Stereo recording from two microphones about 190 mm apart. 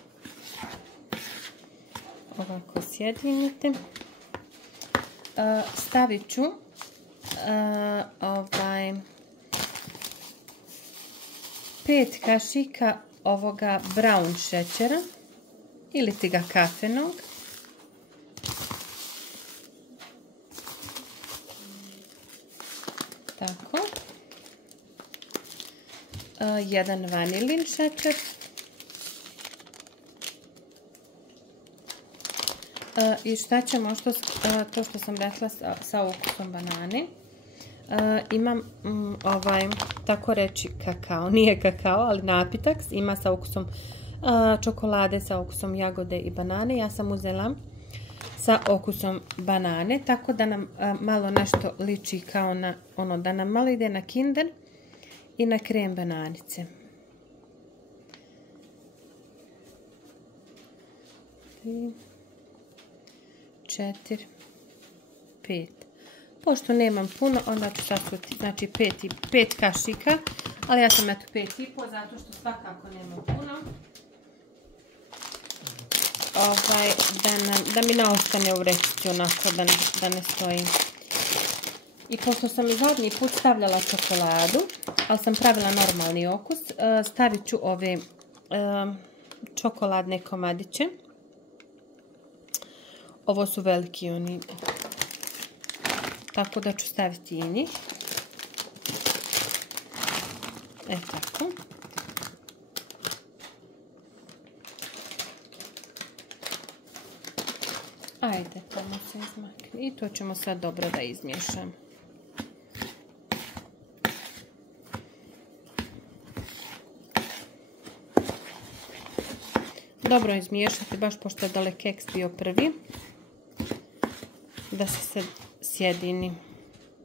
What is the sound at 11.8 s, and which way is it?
Speech, 55° left (ahead or behind).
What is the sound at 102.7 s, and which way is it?
Typewriter, 35° left (ahead or behind).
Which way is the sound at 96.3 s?
45° left (ahead or behind).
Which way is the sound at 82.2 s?
55° left (ahead or behind).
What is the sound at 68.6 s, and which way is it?
Cutlery, 50° left (ahead or behind).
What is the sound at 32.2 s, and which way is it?
Crumpling, 25° left (ahead or behind).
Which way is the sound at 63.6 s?
50° left (ahead or behind).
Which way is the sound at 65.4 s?
55° left (ahead or behind).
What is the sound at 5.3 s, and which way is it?
Speech, 55° left (ahead or behind).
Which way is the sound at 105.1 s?
35° left (ahead or behind).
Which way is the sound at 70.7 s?
50° left (ahead or behind).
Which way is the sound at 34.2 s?
30° left (ahead or behind).